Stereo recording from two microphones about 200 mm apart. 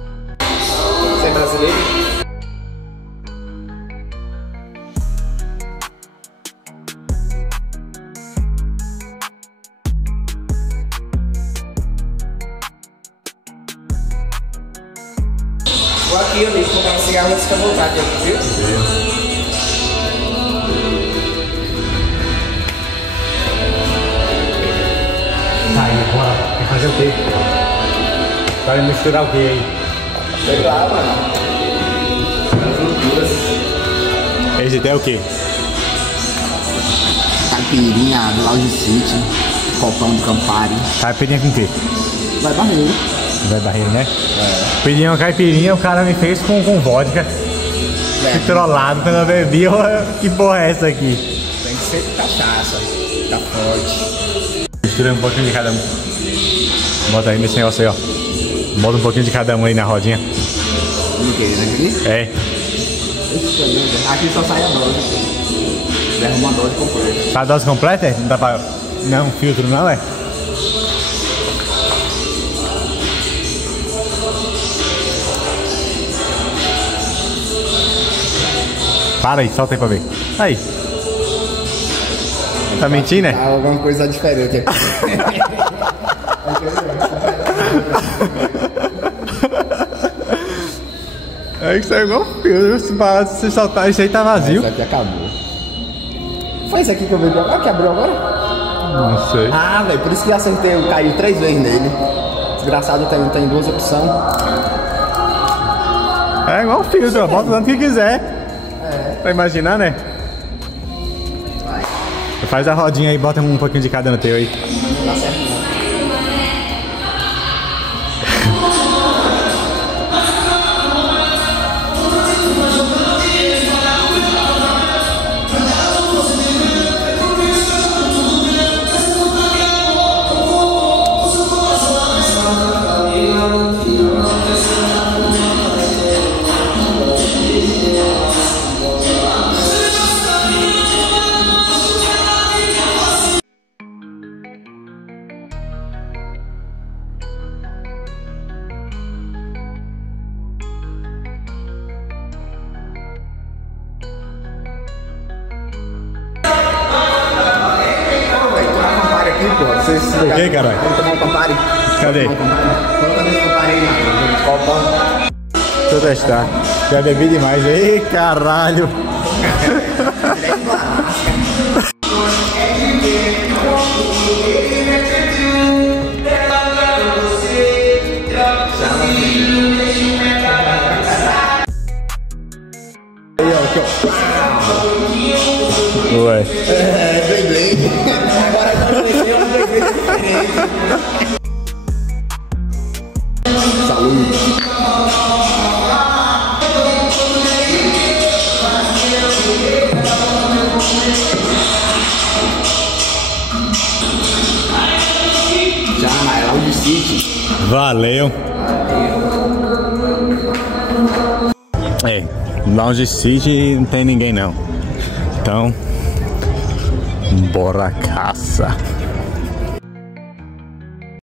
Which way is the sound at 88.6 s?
10° left (ahead or behind).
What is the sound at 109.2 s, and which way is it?
Speech, 10° left (ahead or behind).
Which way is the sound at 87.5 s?
5° left (ahead or behind).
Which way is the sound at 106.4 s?
5° left (ahead or behind).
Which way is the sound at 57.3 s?
Centre (ahead or behind).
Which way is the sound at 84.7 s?
10° left (ahead or behind).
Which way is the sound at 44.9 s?
10° left (ahead or behind).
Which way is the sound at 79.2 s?
10° left (ahead or behind).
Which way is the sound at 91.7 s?
5° right (ahead or behind).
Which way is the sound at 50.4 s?
10° left (ahead or behind).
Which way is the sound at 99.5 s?
30° right (ahead or behind).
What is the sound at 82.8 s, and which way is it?
Speech, centre (ahead or behind).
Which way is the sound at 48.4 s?
Centre (ahead or behind).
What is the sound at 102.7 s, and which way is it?
A man's voice, 30° right (ahead or behind).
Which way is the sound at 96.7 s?
25° right (ahead or behind).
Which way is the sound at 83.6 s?
40° right (ahead or behind).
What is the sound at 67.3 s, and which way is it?
Speech, 5° left (ahead or behind).